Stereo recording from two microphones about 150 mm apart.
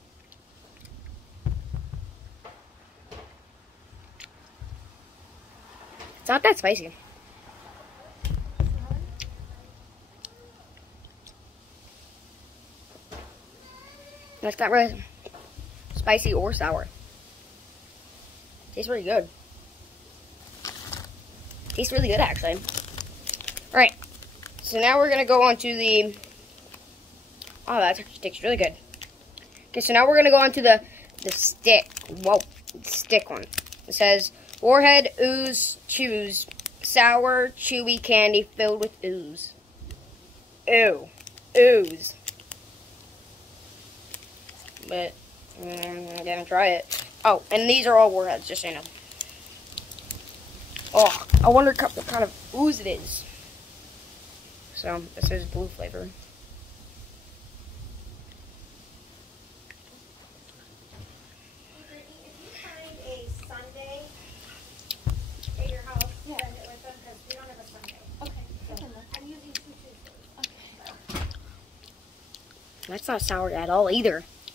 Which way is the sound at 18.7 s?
10° right (ahead or behind).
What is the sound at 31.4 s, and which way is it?
Speech, 10° right (ahead or behind).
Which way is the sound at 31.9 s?
Centre (ahead or behind).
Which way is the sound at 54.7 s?
10° right (ahead or behind).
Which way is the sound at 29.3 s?
10° right (ahead or behind).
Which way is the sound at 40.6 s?
10° right (ahead or behind).